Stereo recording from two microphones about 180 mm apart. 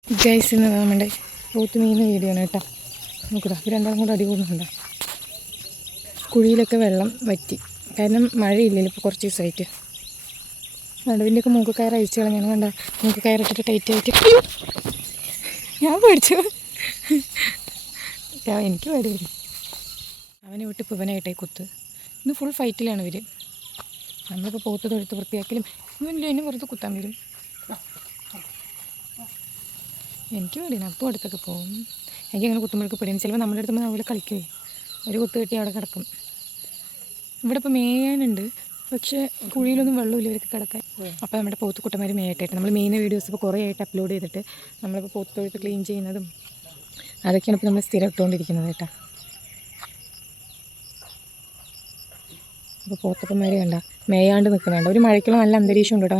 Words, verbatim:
Guys ഇന്ന് നമ്മുടെ പോത്ത് മീൻ വീഡിയോ ആണ് കേട്ടോ. നോക്കുക, രണ്ടാളും കൂടെ അടി കൂടുന്നുണ്ട്. കുഴിയിലൊക്കെ വെള്ളം വറ്റി, കാരണം മഴയില്ലല്ലോ ഇപ്പോൾ കുറച്ച് ദിവസമായിട്ട്. നടുവിൻ്റെയൊക്കെ മൂക്ക് കയർ അയച്ചു കളഞ്ഞാണ്. കണ്ട മൂക്ക് കയറിട്ടിട്ട് ടൈറ്റ് ആയിട്ട് ഞാൻ പേടിച്ചു. എനിക്ക് പേടി വരും. അവനെ വിട്ട് ഇവനായിട്ടേ കുത്ത്. ഇന്ന് ഫുൾ ഫൈറ്റിലാണ് ഇവർ. നമ്മളിപ്പോൾ പോത്ത് തൊഴുത്ത് വൃത്തിയാക്കലും ഇവനില്ല, ഇനി പുറത്ത് കുത്താൻ വരും. എനിക്ക് പേടിയാണ്. അപ്പോൾ അടുത്തൊക്കെ പോകും. എനിക്കങ്ങനെ കുത്തുമ്പോഴൊക്കെ പേടിയാണ്. ചിലപ്പോൾ നമ്മുടെ അടുത്ത് അവിടെ കളിക്കുമേ, ഒരു കുത്ത് കെട്ടി അവിടെ കിടക്കും. ഇവിടെ ഇപ്പോൾ മേയാനുണ്ട്, പക്ഷേ കുഴിയിലൊന്നും വെള്ളമില്ല ഇവർക്ക് കിടക്കാൻ. അപ്പോൾ നമ്മുടെ പോത്തുക്കുട്ടന്മാർ മേയായിട്ടായിട്ട് നമ്മൾ മെയിൻ വീഡിയോസ് ഇപ്പോൾ കുറേ ആയിട്ട് അപ്ലോഡ് ചെയ്തിട്ട് നമ്മളിപ്പോൾ പോത്ത് തൊഴുത്ത് ക്ലീൻ ചെയ്യുന്നതും അതൊക്കെയാണ് ഇപ്പോൾ നമ്മൾ സ്ഥിരം ഇട്ടുകൊണ്ടിരിക്കുന്നത് കേട്ടോ. അപ്പോൾ പോത്തപ്പന്മാർ കണ്ട മേയാണ്ട് നിൽക്കുന്നുണ്ട്. ഒരു മഴയ്ക്കുള്ള നല്ല അന്തരീക്ഷം ഉണ്ട് കേട്ടോ.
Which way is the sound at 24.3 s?
Centre (ahead or behind).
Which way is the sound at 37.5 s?
Centre (ahead or behind).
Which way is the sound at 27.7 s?
50° right (ahead or behind).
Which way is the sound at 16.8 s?
Centre (ahead or behind).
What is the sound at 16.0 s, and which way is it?
Speech, 15° left (ahead or behind).